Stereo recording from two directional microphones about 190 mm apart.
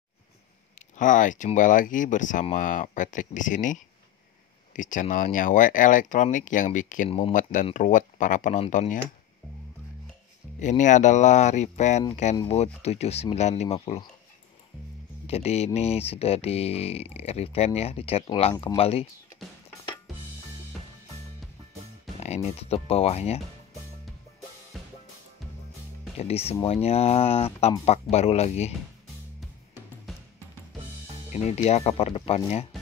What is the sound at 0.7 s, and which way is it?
Speech, 40° left (ahead or behind).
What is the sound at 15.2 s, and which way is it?
Speech, 35° left (ahead or behind).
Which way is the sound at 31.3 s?
35° left (ahead or behind).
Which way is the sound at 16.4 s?
30° left (ahead or behind).